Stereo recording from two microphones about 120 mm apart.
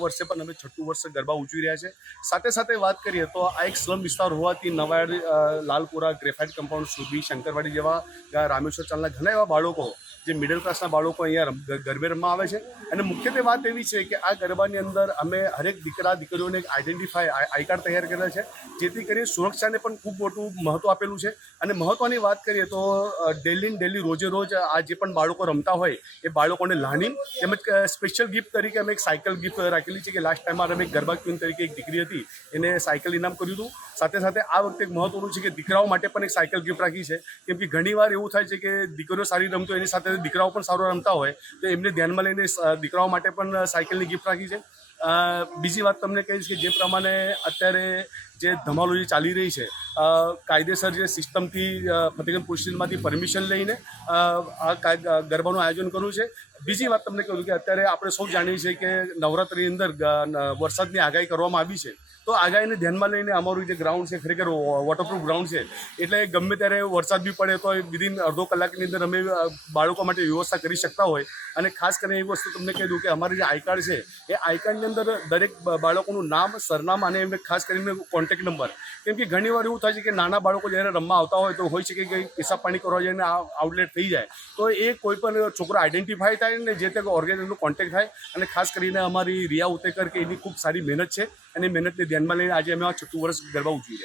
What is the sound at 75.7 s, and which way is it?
Speech, 15° left (ahead or behind).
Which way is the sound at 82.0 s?
20° left (ahead or behind).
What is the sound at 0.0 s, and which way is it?
Speech, 30° left (ahead or behind).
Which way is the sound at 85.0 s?
25° left (ahead or behind).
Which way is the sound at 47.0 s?
30° left (ahead or behind).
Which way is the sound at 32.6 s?
15° left (ahead or behind).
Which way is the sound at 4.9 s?
15° left (ahead or behind).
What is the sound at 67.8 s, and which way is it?
Speech, 20° left (ahead or behind).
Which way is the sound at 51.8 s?
15° left (ahead or behind).